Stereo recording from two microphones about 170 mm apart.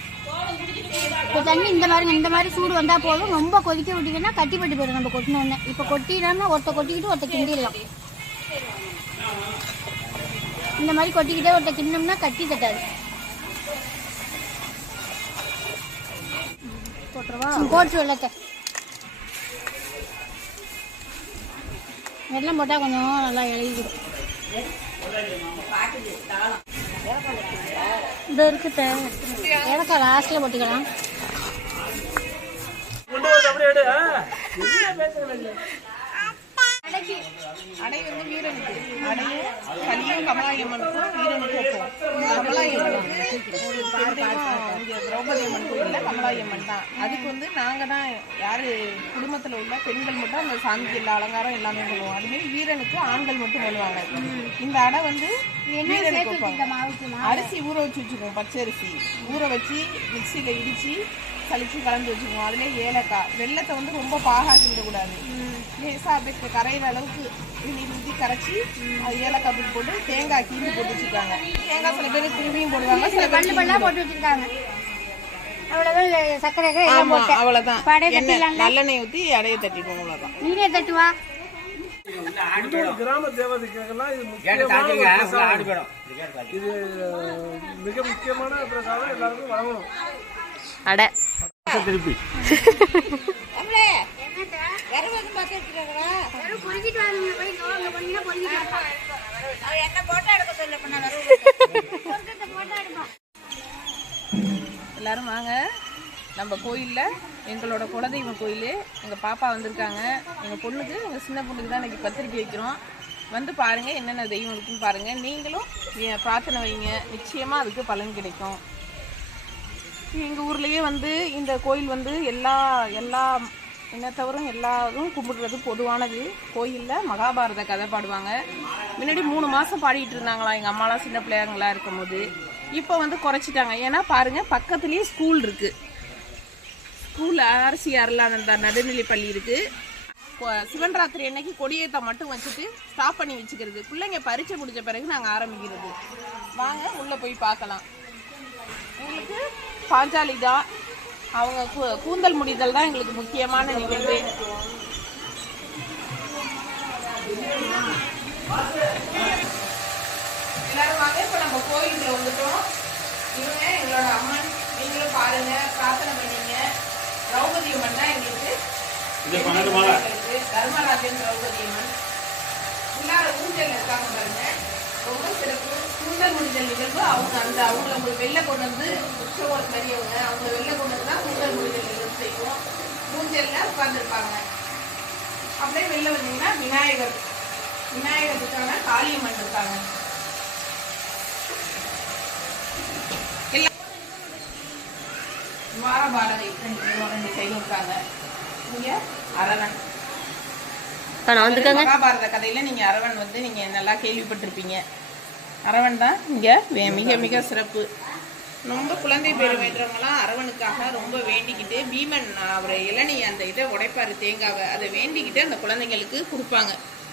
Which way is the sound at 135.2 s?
65° left (ahead or behind).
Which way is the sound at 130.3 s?
25° left (ahead or behind).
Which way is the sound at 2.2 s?
15° right (ahead or behind).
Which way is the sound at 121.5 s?
Centre (ahead or behind).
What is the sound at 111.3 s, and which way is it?
A woman's voice, centre (ahead or behind).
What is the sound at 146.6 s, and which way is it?
A woman's voice, 35° left (ahead or behind).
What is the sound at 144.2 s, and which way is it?
Speech, 20° left (ahead or behind).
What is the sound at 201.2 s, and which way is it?
A woman's voice, 5° left (ahead or behind).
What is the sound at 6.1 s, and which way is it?
Speech, 20° right (ahead or behind).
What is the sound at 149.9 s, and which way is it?
A woman's voice, 15° left (ahead or behind).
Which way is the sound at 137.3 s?
70° left (ahead or behind).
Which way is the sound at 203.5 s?
90° left.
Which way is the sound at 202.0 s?
75° left (ahead or behind).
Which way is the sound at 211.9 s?
90° left.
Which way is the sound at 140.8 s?
20° left (ahead or behind).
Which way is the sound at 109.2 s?
20° left (ahead or behind).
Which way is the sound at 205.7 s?
65° left (ahead or behind).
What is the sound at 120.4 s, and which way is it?
Speech, 20° left (ahead or behind).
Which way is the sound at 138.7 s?
75° left (ahead or behind).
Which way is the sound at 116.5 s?
15° left (ahead or behind).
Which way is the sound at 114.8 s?
Centre (ahead or behind).